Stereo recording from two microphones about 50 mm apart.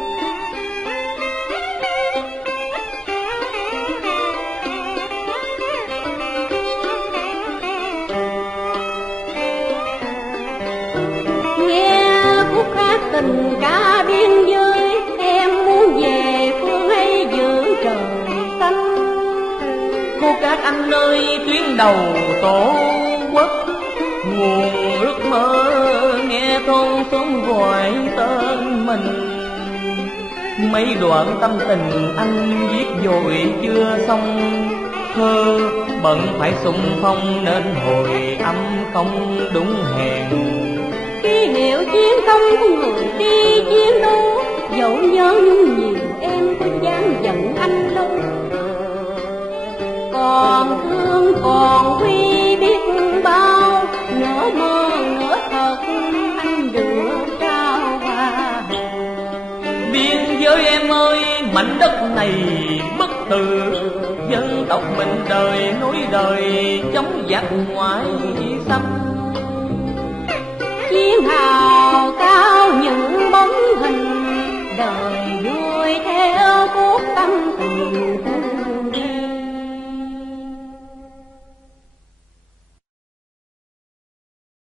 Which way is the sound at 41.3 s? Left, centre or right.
Left.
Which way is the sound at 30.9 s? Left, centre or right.
Left.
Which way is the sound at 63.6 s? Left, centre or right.
Left.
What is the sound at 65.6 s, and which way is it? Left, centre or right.
Music, centre.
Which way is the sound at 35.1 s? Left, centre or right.
Centre.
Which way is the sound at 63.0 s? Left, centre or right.
Left.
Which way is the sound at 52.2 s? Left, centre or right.
Left.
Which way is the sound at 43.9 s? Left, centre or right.
Centre.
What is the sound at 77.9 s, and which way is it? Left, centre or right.
Music, centre.